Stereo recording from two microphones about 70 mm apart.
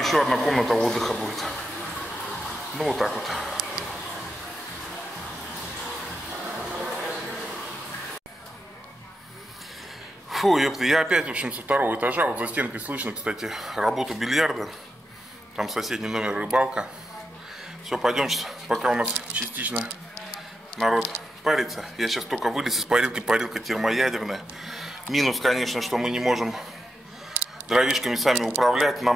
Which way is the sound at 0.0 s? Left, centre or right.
Centre.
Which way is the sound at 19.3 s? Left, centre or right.
Right.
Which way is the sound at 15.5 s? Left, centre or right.
Centre.